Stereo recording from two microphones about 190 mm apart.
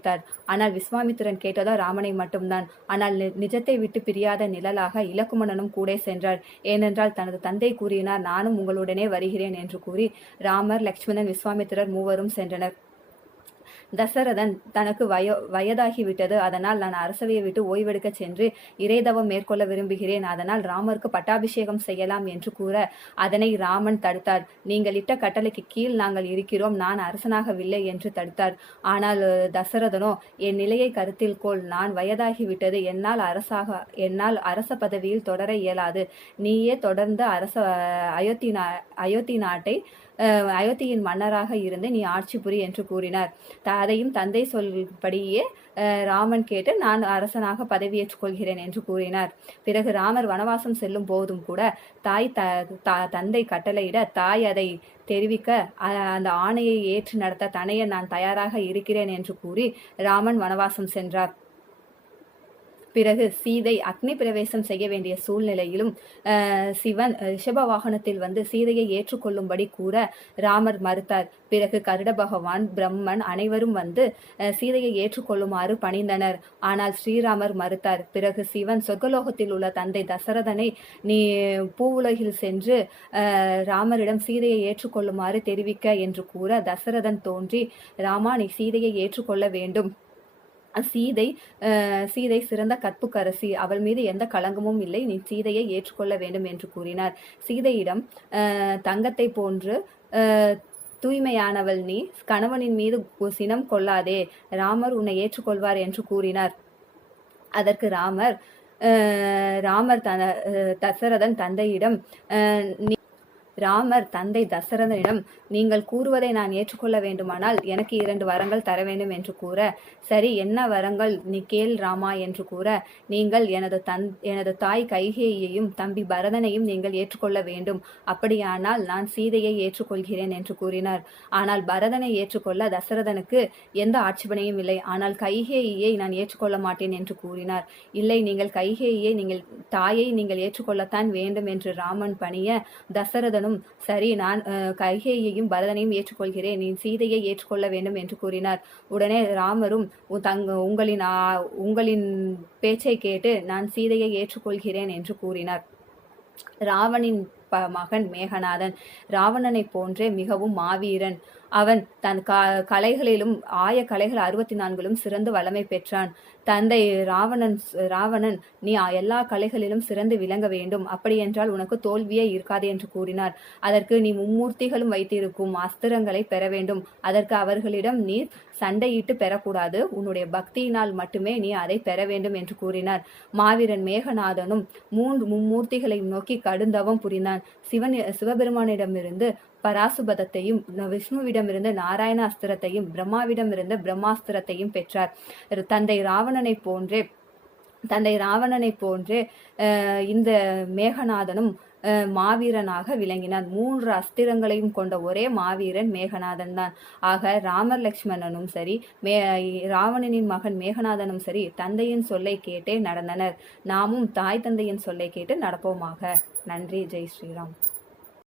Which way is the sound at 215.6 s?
20° right (ahead or behind).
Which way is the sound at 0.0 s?
5° right (ahead or behind).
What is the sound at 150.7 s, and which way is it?
Speech, 5° right (ahead or behind).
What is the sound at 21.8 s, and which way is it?
Speech, 5° right (ahead or behind).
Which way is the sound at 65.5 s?
5° right (ahead or behind).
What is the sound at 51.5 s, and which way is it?
A woman's voice, 5° right (ahead or behind).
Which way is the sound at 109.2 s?
Centre (ahead or behind).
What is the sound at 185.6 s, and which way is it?
A woman's voice, 5° right (ahead or behind).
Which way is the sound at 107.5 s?
5° right (ahead or behind).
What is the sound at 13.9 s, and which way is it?
Speech, 5° right (ahead or behind).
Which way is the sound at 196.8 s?
5° right (ahead or behind).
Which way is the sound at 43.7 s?
5° right (ahead or behind).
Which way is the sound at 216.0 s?
5° right (ahead or behind).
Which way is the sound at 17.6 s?
15° right (ahead or behind).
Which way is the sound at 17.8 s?
5° right (ahead or behind).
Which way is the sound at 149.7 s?
20° right (ahead or behind).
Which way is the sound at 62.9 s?
5° right (ahead or behind).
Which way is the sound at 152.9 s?
5° right (ahead or behind).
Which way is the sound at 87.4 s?
5° right (ahead or behind).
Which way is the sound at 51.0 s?
25° right (ahead or behind).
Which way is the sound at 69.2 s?
15° right (ahead or behind).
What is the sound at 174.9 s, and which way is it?
A woman's voice, 5° right (ahead or behind).